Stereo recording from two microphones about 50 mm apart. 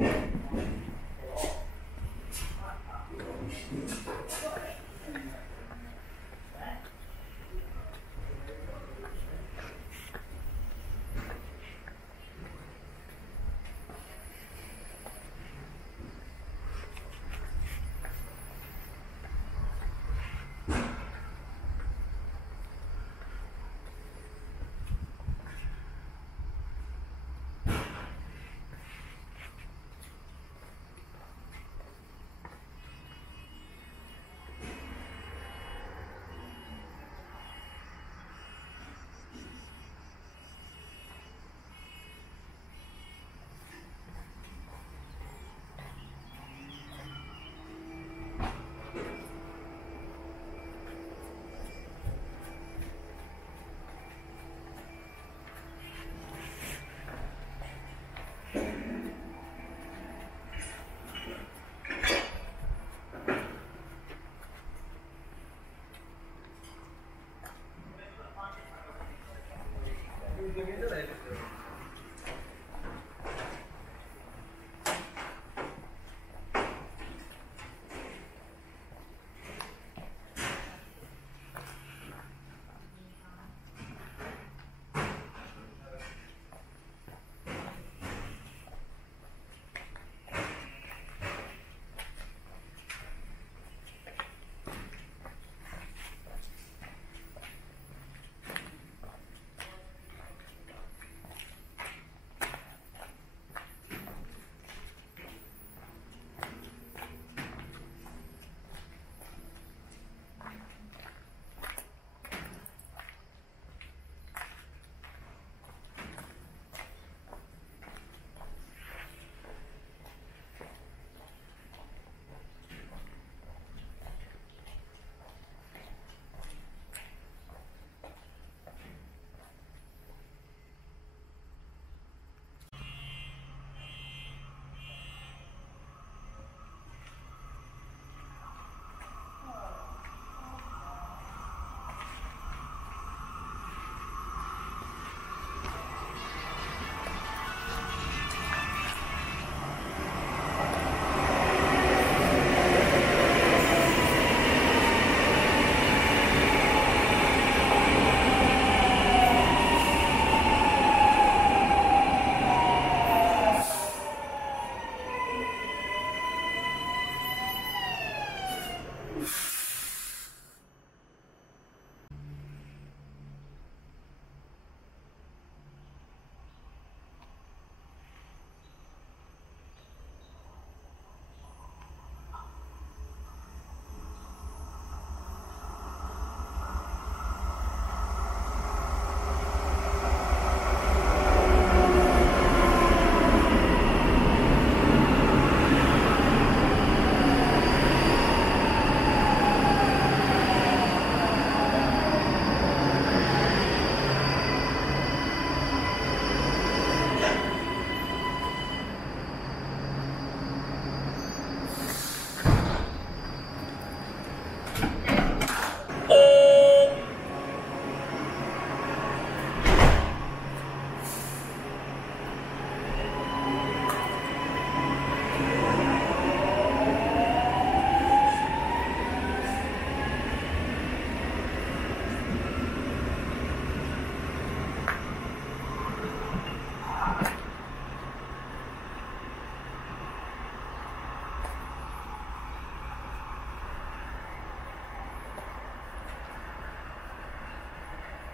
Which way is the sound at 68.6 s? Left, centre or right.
Centre.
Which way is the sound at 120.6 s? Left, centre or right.
Left.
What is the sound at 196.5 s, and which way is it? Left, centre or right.
Vehicle, centre.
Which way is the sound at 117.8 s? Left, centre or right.
Left.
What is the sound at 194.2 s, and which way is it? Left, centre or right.
Vehicle, centre.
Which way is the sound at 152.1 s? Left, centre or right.
Centre.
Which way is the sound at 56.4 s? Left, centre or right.
Right.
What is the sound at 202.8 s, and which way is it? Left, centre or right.
Vehicle, centre.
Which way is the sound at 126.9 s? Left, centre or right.
Left.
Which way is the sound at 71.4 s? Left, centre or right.
Centre.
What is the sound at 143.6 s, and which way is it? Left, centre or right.
Train, centre.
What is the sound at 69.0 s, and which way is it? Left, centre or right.
Music, centre.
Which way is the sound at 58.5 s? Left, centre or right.
Centre.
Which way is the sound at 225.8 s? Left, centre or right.
Centre.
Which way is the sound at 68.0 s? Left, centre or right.
Centre.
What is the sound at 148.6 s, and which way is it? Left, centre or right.
Vehicle, centre.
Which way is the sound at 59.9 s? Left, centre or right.
Centre.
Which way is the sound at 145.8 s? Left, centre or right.
Centre.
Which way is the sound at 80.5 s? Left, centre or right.
Centre.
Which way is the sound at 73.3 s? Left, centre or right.
Centre.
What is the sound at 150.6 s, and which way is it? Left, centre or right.
Vehicle, centre.